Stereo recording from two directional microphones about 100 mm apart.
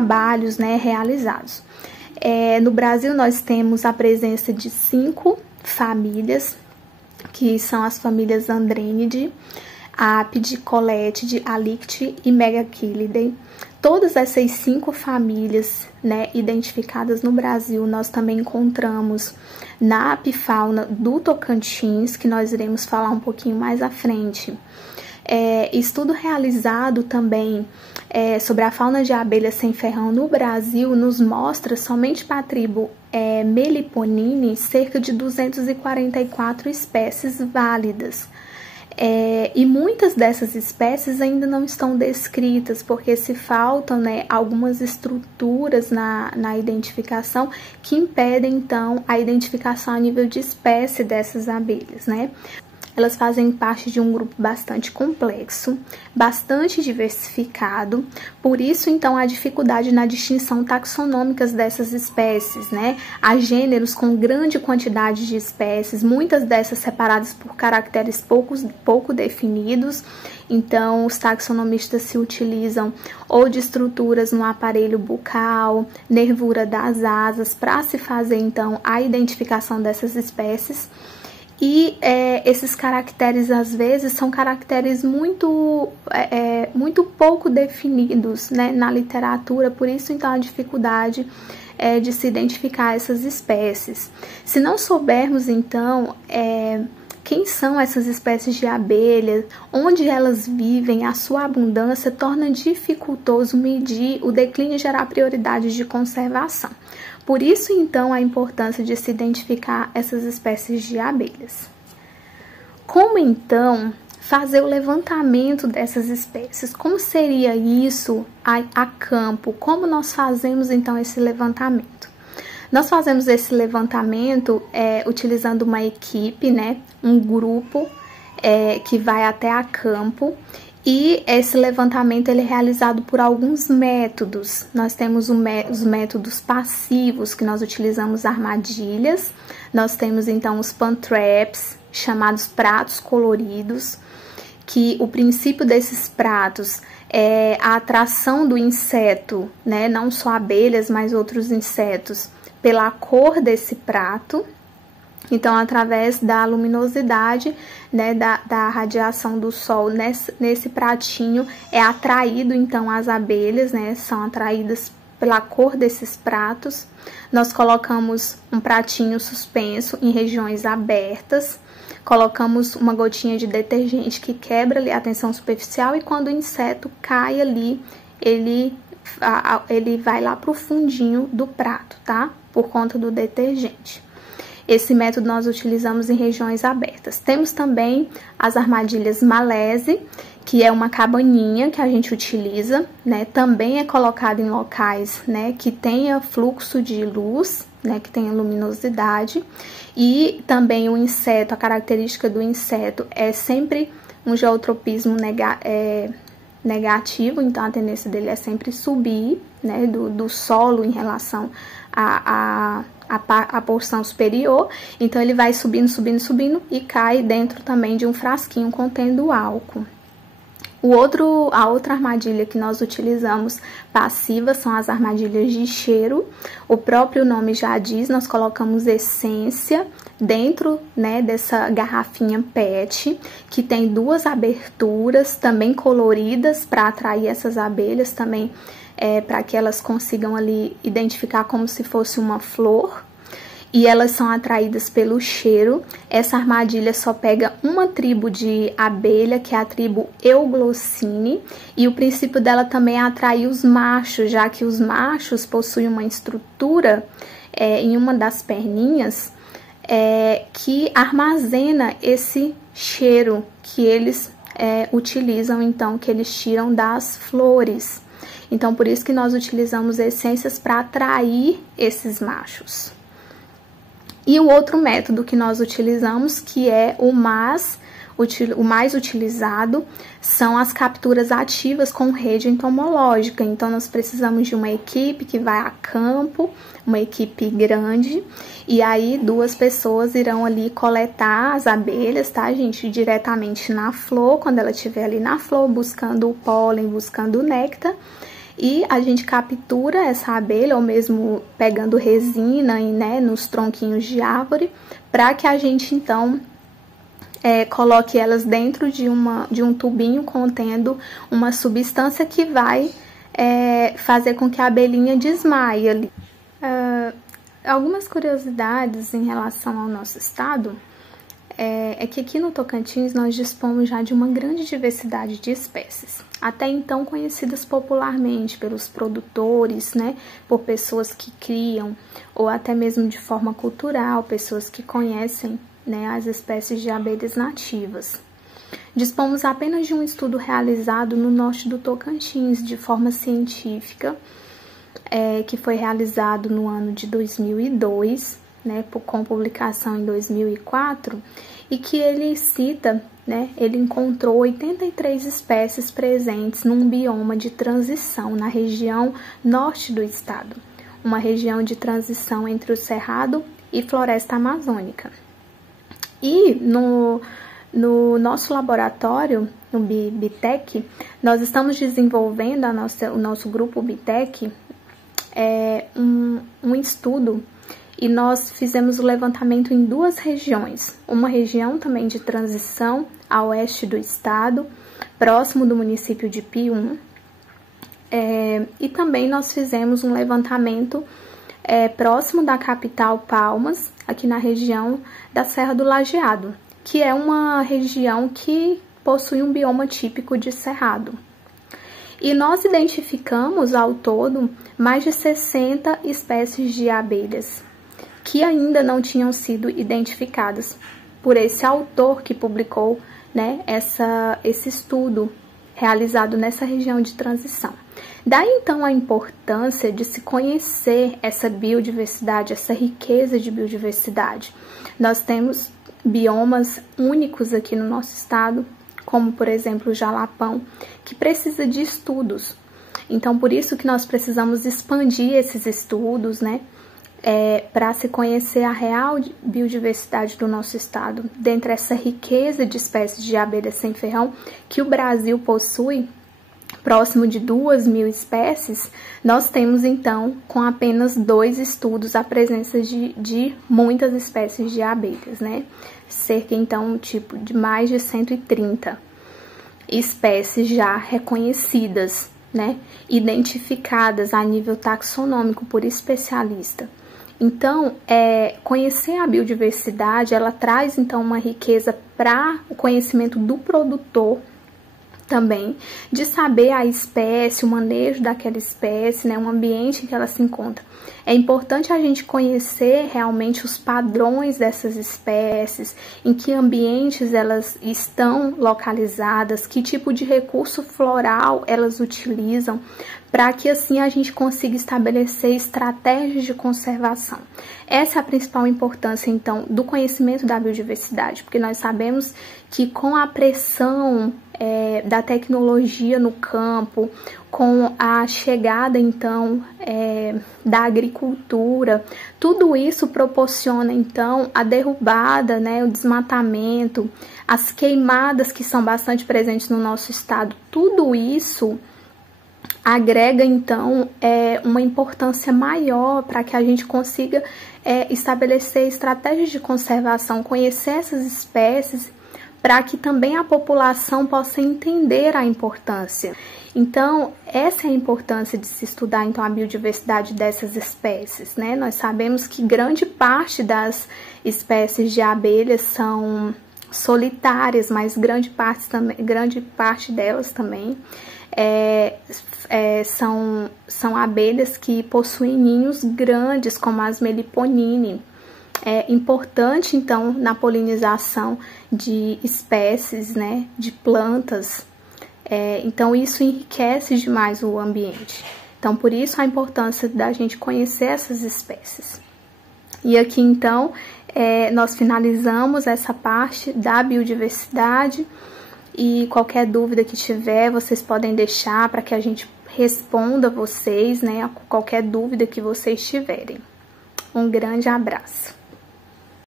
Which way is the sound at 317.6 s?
10° left (ahead or behind).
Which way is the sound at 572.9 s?
10° left (ahead or behind).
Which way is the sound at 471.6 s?
15° left (ahead or behind).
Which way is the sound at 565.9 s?
10° left (ahead or behind).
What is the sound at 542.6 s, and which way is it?
A woman's voice, 10° left (ahead or behind).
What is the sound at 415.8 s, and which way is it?
A woman's voice, 15° left (ahead or behind).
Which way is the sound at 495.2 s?
15° left (ahead or behind).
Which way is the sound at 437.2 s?
15° left (ahead or behind).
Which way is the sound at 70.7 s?
Centre (ahead or behind).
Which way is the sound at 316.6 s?
10° left (ahead or behind).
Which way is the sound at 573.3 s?
15° left (ahead or behind).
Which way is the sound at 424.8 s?
10° left (ahead or behind).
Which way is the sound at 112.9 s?
Centre (ahead or behind).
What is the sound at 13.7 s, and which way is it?
Speech, centre (ahead or behind).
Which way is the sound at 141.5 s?
5° left (ahead or behind).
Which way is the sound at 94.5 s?
Centre (ahead or behind).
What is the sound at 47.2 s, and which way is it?
A woman's voice, centre (ahead or behind).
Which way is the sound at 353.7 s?
10° left (ahead or behind).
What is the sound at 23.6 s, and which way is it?
Speech, 5° left (ahead or behind).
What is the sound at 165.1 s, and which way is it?
A woman's voice, 5° left (ahead or behind).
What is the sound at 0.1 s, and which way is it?
Speech, centre (ahead or behind).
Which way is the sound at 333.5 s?
Centre (ahead or behind).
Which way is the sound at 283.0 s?
5° left (ahead or behind).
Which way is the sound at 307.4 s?
Centre (ahead or behind).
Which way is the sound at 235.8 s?
5° left (ahead or behind).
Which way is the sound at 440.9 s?
10° left (ahead or behind).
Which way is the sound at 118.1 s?
5° right (ahead or behind).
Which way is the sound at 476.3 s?
15° left (ahead or behind).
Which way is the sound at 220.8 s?
5° left (ahead or behind).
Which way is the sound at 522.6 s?
10° left (ahead or behind).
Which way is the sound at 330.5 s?
10° left (ahead or behind).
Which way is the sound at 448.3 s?
15° left (ahead or behind).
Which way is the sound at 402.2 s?
15° left (ahead or behind).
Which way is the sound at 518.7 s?
15° left (ahead or behind).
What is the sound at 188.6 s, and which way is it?
A woman's voice, 5° left (ahead or behind).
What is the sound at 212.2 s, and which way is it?
A woman's voice, 5° left (ahead or behind).